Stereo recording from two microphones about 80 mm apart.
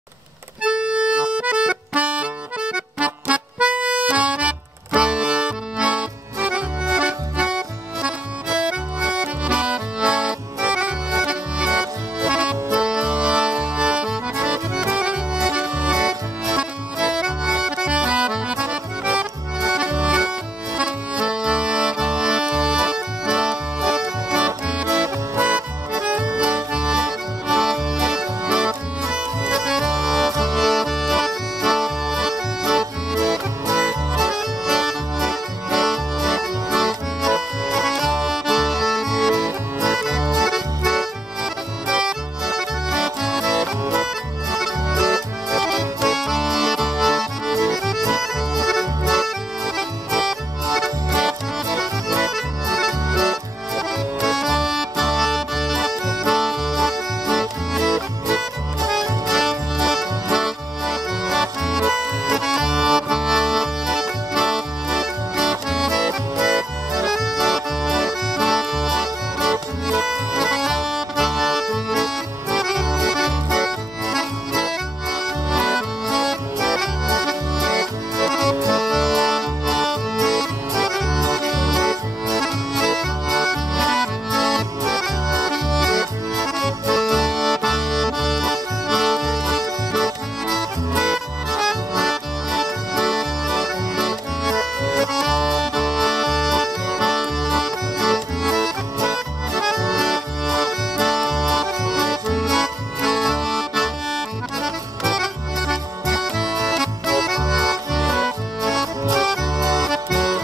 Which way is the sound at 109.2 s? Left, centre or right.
Centre.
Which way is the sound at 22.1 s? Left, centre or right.
Centre.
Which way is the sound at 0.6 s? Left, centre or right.
Centre.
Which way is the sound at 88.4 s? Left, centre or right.
Centre.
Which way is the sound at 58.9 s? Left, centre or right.
Centre.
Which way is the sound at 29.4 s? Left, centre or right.
Centre.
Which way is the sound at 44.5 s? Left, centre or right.
Centre.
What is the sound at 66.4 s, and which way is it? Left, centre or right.
Accordion, centre.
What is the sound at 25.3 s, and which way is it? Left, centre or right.
Music, right.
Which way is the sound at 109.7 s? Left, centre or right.
Centre.